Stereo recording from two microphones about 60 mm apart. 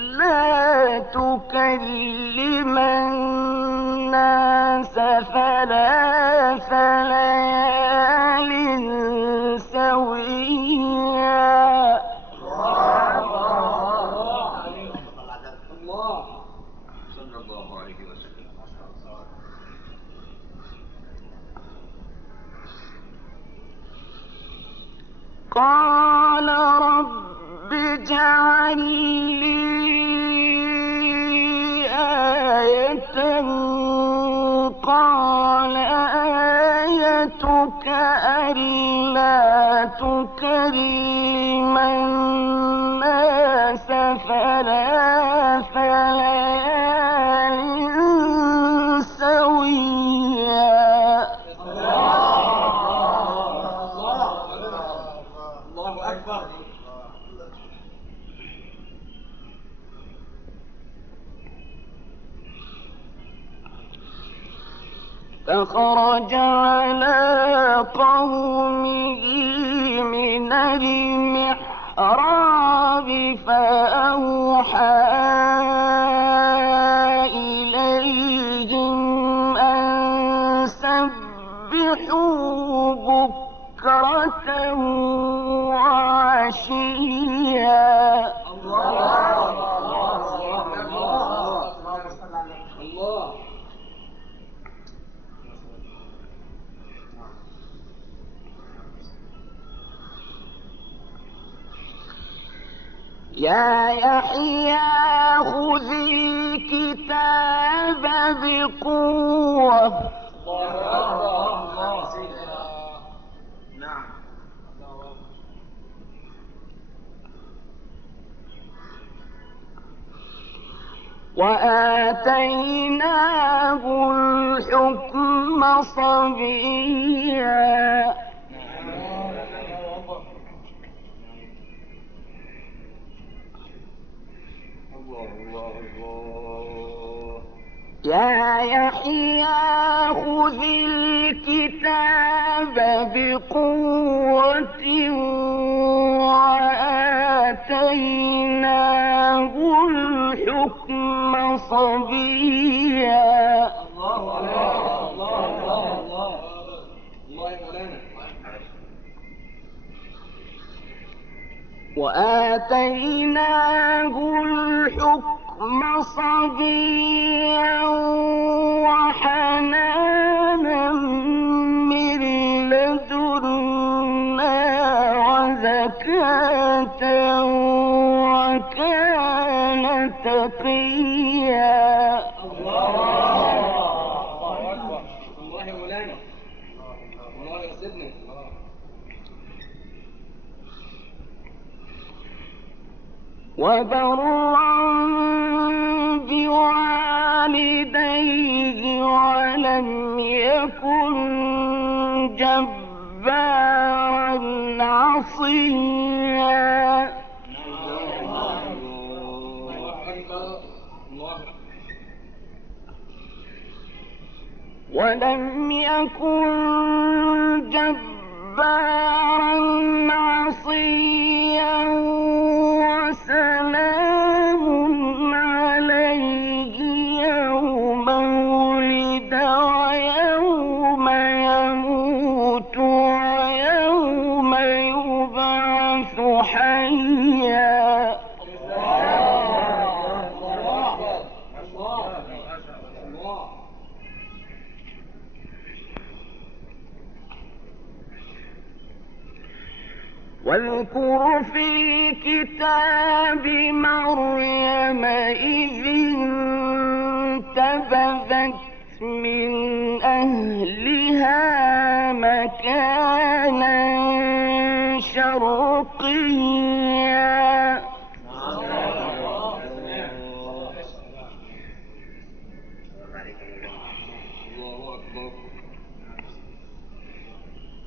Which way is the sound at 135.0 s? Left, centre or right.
Left.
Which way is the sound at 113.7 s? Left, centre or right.
Left.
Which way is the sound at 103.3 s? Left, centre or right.
Left.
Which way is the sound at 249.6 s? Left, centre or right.
Left.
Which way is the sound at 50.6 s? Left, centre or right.
Left.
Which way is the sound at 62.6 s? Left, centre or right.
Left.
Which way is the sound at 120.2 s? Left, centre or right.
Left.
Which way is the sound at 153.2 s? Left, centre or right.
Left.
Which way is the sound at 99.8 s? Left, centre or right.
Left.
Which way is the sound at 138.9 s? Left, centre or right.
Left.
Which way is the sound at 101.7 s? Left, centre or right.
Left.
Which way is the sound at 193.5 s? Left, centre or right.
Left.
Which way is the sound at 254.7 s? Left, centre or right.
Left.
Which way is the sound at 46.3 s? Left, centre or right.
Left.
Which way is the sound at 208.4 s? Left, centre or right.
Left.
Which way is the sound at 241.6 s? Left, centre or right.
Left.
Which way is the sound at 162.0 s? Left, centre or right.
Left.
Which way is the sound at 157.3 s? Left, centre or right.
Left.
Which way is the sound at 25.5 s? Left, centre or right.
Left.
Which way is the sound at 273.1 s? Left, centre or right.
Left.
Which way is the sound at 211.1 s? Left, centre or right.
Left.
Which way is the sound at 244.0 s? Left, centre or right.
Left.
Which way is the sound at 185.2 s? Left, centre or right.
Left.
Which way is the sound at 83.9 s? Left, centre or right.
Left.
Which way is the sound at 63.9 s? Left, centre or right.
Left.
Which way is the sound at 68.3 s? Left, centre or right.
Left.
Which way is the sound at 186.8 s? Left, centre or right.
Left.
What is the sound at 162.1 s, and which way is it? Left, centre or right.
Music, left.